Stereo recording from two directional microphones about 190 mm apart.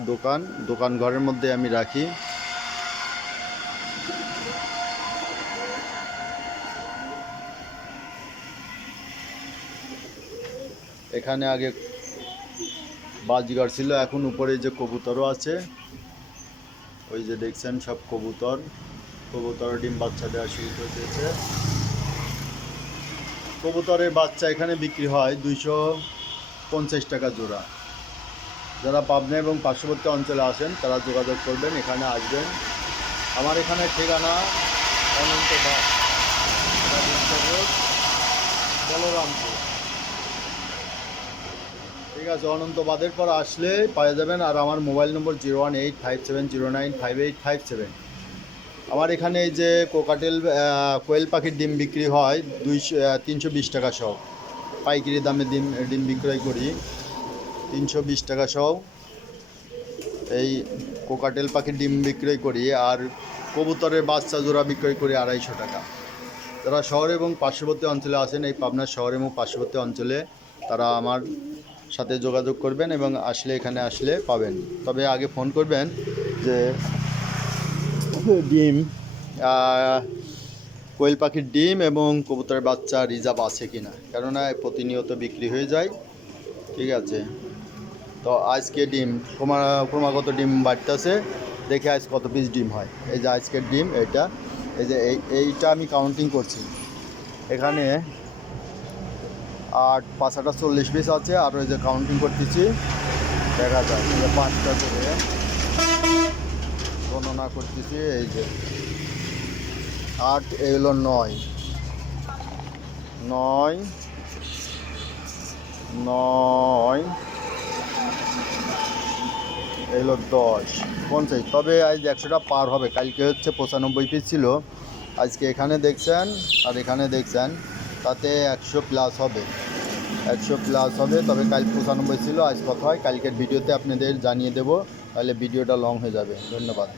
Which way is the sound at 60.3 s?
5° left (ahead or behind).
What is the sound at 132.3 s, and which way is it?
Speech, 10° left (ahead or behind).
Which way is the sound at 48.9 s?
Centre (ahead or behind).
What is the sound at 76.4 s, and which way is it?
Speech, 20° right (ahead or behind).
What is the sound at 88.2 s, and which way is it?
A man's voice, centre (ahead or behind).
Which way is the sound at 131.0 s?
20° left (ahead or behind).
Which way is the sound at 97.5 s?
10° left (ahead or behind).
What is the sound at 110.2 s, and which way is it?
Speech, 20° left (ahead or behind).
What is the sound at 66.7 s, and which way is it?
Speech, 10° left (ahead or behind).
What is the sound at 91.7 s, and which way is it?
Speech, 5° left (ahead or behind).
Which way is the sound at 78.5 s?
25° right (ahead or behind).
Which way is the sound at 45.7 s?
10° left (ahead or behind).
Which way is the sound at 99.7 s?
15° left (ahead or behind).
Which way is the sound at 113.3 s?
10° left (ahead or behind).